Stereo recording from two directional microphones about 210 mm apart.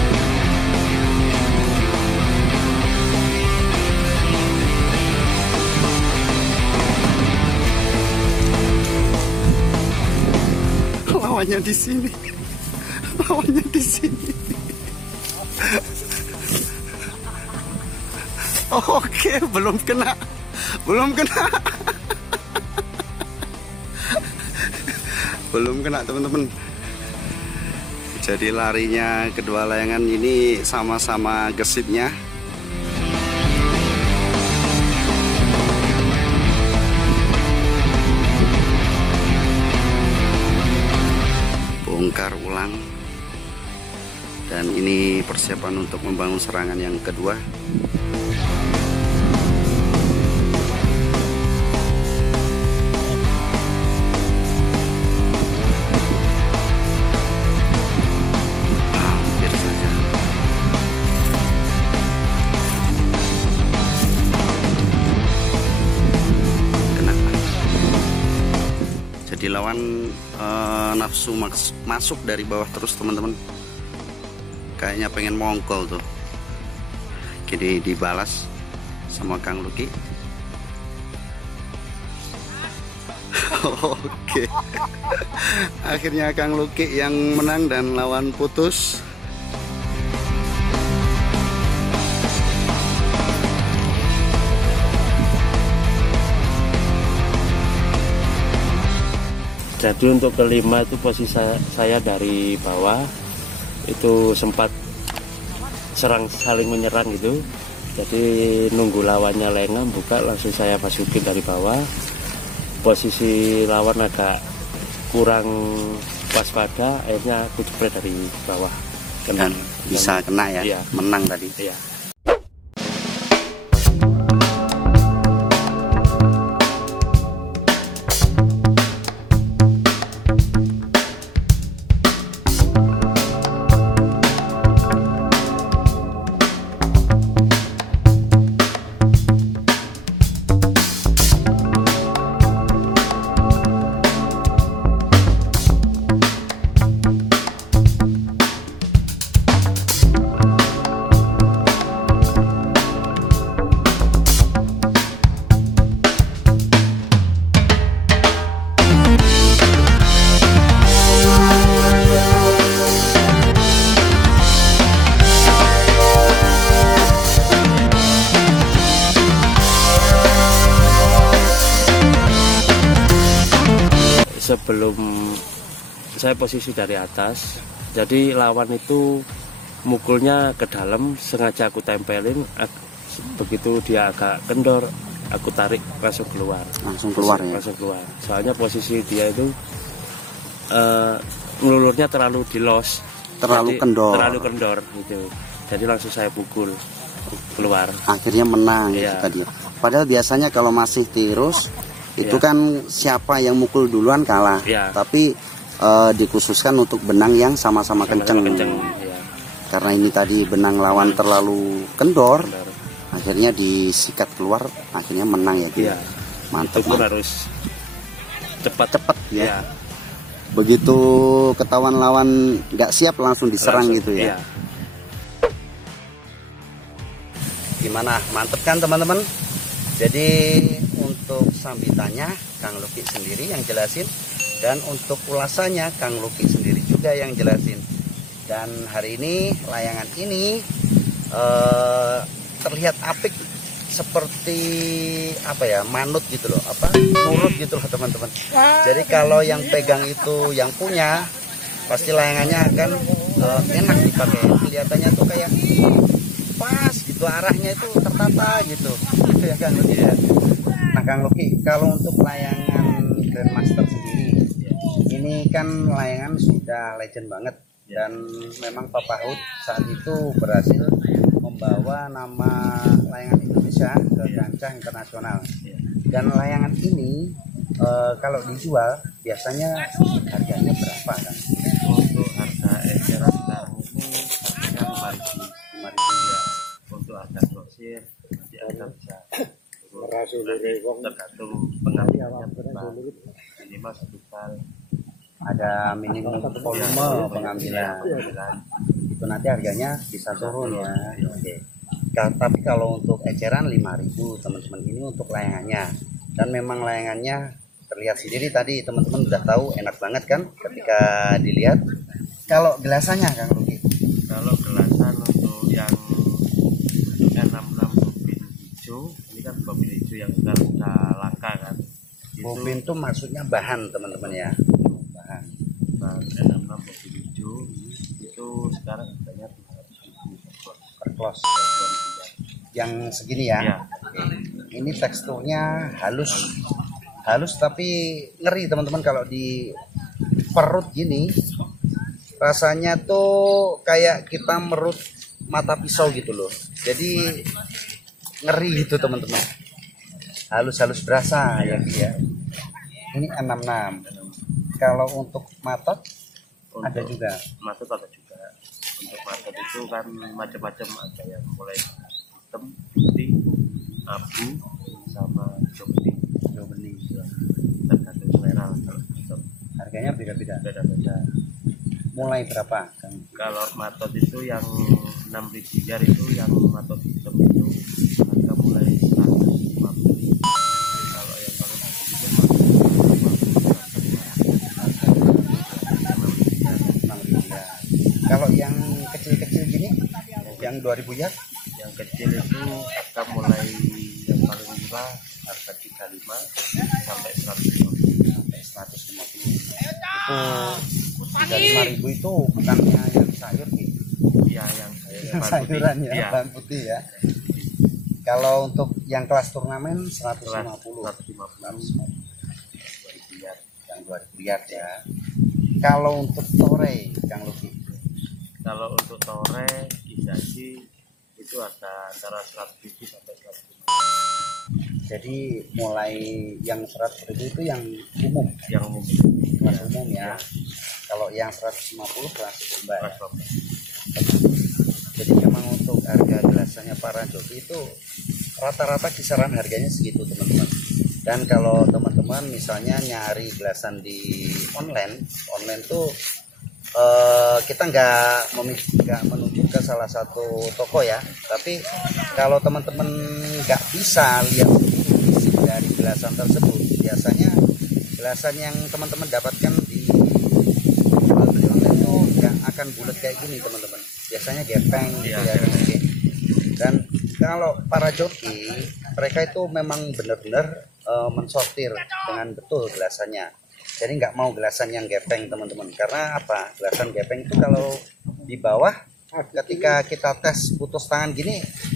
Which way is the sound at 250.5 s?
Centre (ahead or behind).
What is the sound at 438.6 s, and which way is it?
Speech, 5° left (ahead or behind).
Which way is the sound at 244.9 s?
5° left (ahead or behind).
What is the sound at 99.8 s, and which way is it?
Speech, 35° left (ahead or behind).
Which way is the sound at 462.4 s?
5° left (ahead or behind).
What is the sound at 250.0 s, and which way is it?
Speech, 45° left (ahead or behind).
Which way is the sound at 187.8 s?
50° left (ahead or behind).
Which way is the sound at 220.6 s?
20° right (ahead or behind).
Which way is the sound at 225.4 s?
Centre (ahead or behind).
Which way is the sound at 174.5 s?
50° left (ahead or behind).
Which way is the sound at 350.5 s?
5° left (ahead or behind).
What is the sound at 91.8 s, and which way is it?
Music, centre (ahead or behind).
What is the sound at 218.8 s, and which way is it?
Speech, 15° right (ahead or behind).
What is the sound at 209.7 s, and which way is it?
Speech, 20° right (ahead or behind).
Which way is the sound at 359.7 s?
5° right (ahead or behind).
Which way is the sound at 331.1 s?
Centre (ahead or behind).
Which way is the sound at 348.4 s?
5° left (ahead or behind).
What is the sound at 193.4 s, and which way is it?
Speech, 15° right (ahead or behind).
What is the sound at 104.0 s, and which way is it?
Speech, 30° left (ahead or behind).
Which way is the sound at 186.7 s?
20° right (ahead or behind).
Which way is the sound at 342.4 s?
5° left (ahead or behind).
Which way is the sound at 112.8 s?
35° left (ahead or behind).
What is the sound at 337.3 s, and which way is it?
A man's voice, centre (ahead or behind).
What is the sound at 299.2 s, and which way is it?
Speech, 5° left (ahead or behind).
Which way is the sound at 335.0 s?
5° left (ahead or behind).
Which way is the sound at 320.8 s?
10° right (ahead or behind).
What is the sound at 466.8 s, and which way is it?
Speech, 5° left (ahead or behind).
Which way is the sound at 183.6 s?
50° left (ahead or behind).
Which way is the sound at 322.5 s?
Centre (ahead or behind).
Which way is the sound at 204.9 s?
15° right (ahead or behind).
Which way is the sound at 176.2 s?
45° left (ahead or behind).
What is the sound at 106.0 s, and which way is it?
Speech, 30° left (ahead or behind).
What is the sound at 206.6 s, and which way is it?
Speech, 15° right (ahead or behind).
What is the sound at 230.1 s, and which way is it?
Speech, 5° left (ahead or behind).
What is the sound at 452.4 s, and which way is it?
Speech, centre (ahead or behind).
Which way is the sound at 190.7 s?
55° left (ahead or behind).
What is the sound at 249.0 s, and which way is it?
Speech, 5° left (ahead or behind).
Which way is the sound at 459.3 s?
Centre (ahead or behind).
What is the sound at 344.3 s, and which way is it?
Speech, 5° left (ahead or behind).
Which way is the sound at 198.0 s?
20° right (ahead or behind).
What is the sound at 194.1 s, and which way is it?
Speech, 50° left (ahead or behind).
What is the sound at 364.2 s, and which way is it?
Speech, 45° right (ahead or behind).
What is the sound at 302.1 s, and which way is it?
Speech, 5° left (ahead or behind).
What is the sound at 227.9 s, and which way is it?
Speech, centre (ahead or behind).